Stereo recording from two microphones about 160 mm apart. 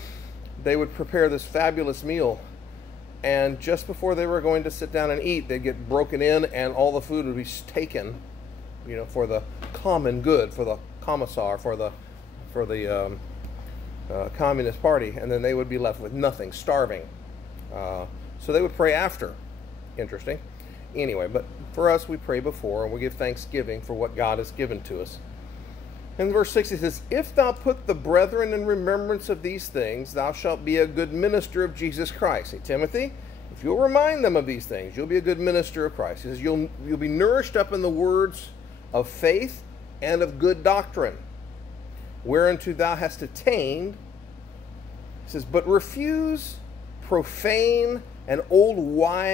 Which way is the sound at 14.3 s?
15° left (ahead or behind).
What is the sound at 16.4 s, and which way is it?
Speech, 20° left (ahead or behind).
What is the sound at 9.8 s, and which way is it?
Speech, 15° left (ahead or behind).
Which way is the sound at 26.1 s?
15° left (ahead or behind).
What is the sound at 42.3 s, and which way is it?
Speech, 15° left (ahead or behind).